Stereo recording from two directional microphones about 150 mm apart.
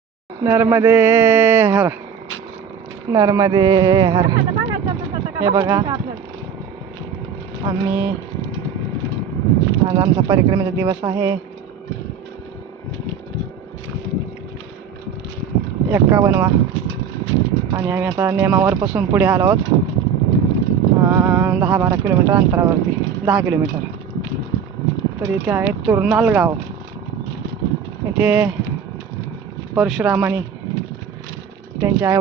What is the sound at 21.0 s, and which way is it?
Speech, 15° right (ahead or behind).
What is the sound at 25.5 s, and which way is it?
Speech, 5° right (ahead or behind).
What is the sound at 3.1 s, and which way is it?
Speech, 20° right (ahead or behind).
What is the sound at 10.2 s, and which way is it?
Speech, 20° right (ahead or behind).